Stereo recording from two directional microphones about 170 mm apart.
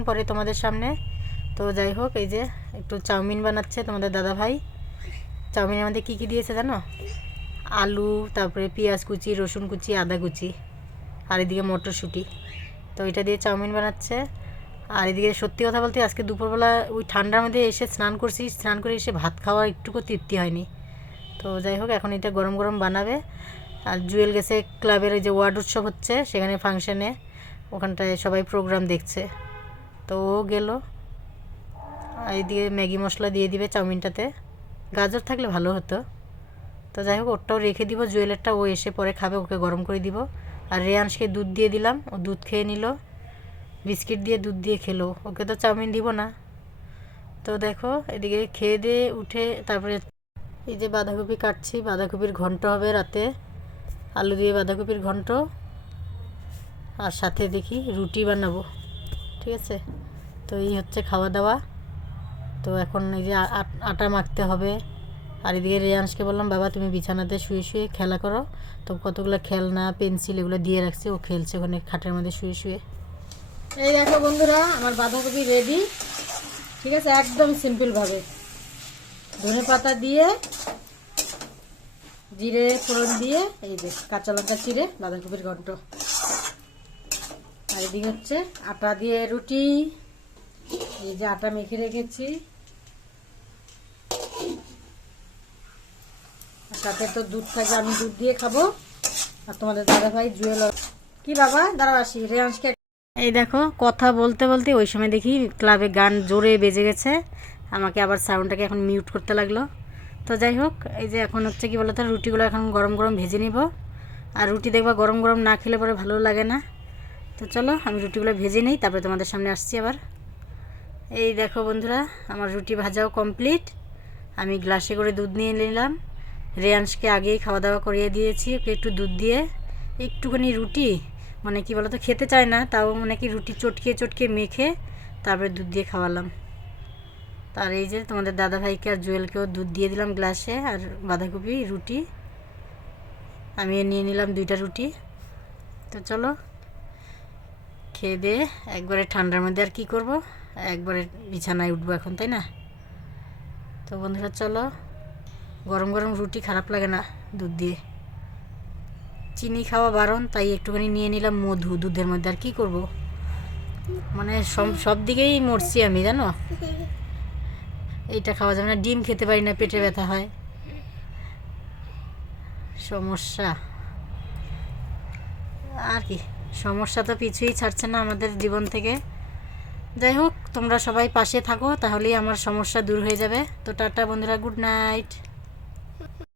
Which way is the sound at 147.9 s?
25° left (ahead or behind).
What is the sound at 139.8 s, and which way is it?
A woman's voice, 10° left (ahead or behind).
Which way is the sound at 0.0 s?
10° left (ahead or behind).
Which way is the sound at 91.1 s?
25° left (ahead or behind).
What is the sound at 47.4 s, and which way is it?
Speech, 10° left (ahead or behind).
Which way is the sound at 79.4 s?
30° left (ahead or behind).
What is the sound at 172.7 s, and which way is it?
Speech, 20° left (ahead or behind).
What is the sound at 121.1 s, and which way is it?
Speech, 15° left (ahead or behind).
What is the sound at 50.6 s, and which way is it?
Speech, 25° left (ahead or behind).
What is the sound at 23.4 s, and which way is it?
Speech, 10° left (ahead or behind).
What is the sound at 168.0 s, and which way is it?
A woman's voice, 25° left (ahead or behind).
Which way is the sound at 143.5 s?
15° left (ahead or behind).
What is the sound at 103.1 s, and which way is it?
A woman's voice, 10° left (ahead or behind).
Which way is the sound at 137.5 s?
15° left (ahead or behind).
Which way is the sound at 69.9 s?
25° left (ahead or behind).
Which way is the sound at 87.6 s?
25° left (ahead or behind).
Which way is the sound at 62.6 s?
30° left (ahead or behind).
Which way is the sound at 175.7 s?
15° left (ahead or behind).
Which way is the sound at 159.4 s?
20° left (ahead or behind).